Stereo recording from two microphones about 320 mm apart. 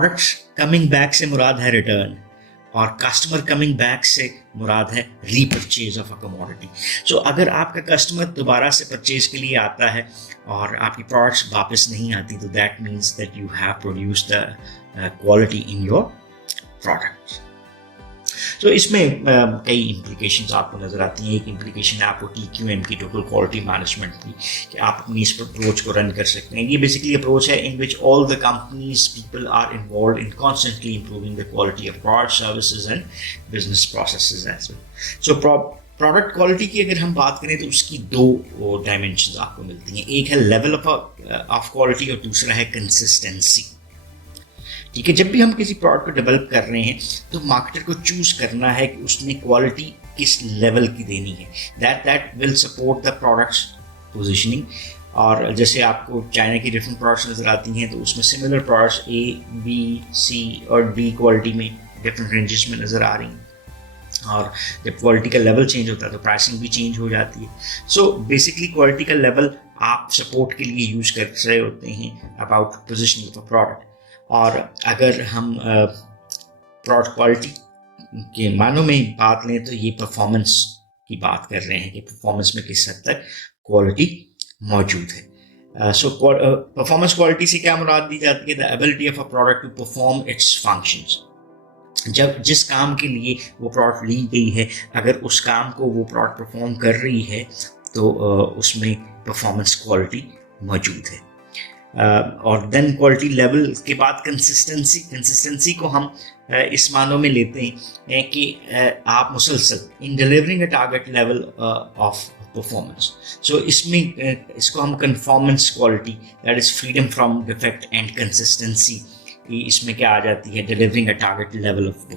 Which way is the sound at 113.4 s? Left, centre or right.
Right.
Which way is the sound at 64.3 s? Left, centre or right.
Right.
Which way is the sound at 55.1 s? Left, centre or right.
Right.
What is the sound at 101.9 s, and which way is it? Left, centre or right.
Speech, right.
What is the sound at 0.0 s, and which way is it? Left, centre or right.
Speech, right.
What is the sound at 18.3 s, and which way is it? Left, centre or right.
Speech, right.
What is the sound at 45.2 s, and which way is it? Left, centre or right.
Speech, right.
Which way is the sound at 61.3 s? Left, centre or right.
Right.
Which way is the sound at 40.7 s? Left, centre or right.
Right.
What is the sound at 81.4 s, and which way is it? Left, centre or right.
Speech, right.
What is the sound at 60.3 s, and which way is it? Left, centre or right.
Speech, right.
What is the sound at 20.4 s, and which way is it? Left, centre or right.
Speech, right.